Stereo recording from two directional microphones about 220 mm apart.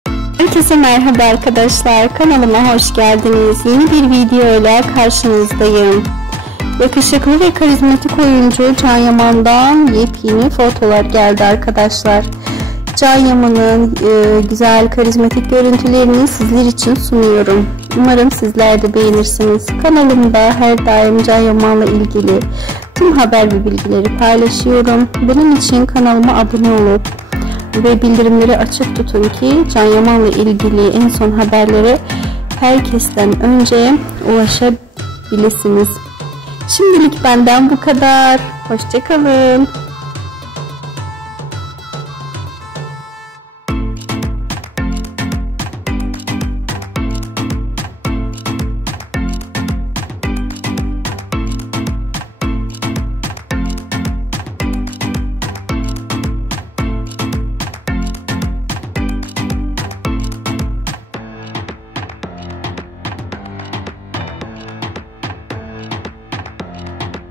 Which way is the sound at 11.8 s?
20° right (ahead or behind).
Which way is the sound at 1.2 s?
35° right (ahead or behind).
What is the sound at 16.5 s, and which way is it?
Music, 15° right (ahead or behind).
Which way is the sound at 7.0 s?
30° right (ahead or behind).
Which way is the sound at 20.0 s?
20° right (ahead or behind).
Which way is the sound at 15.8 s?
20° right (ahead or behind).